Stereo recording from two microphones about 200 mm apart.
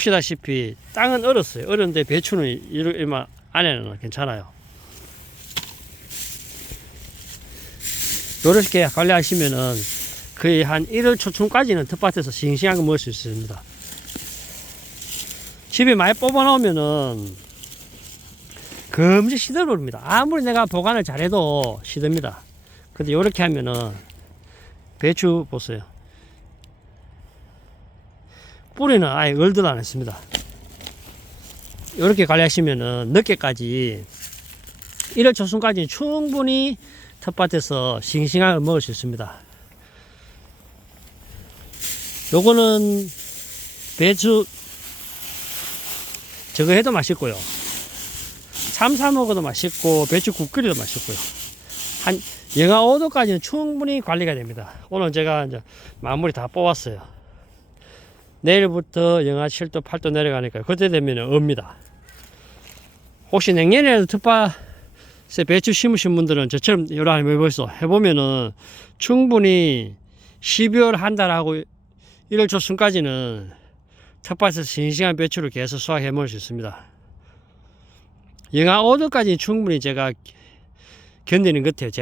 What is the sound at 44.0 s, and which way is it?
Speech, 30° left (ahead or behind).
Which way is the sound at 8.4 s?
10° left (ahead or behind).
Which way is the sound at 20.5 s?
5° left (ahead or behind).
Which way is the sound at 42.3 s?
30° left (ahead or behind).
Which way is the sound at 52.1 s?
10° left (ahead or behind).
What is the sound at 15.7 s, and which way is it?
Speech, 10° left (ahead or behind).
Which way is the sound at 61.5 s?
10° left (ahead or behind).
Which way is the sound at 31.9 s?
20° left (ahead or behind).